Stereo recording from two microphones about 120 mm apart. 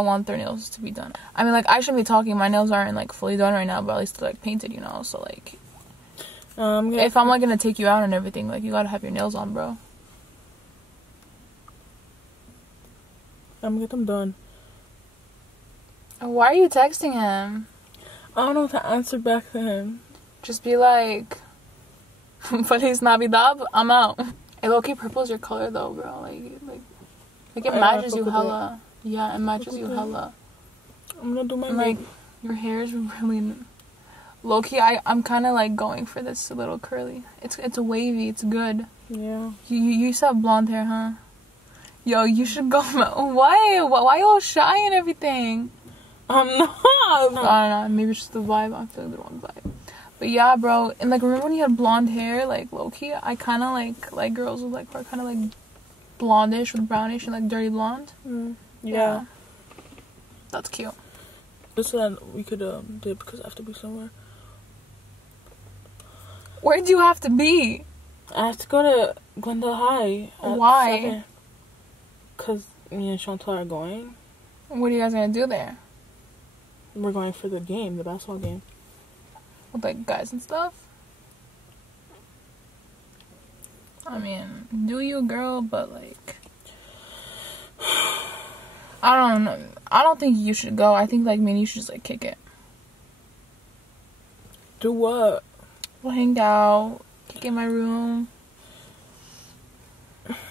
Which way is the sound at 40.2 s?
10° right (ahead or behind).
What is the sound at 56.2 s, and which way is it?
Speech, 10° right (ahead or behind).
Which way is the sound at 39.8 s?
10° right (ahead or behind).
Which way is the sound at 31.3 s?
20° left (ahead or behind).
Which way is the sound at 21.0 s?
10° right (ahead or behind).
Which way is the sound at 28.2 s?
10° right (ahead or behind).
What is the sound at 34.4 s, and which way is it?
Speech, 10° right (ahead or behind).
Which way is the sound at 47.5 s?
10° right (ahead or behind).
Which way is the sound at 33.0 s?
10° right (ahead or behind).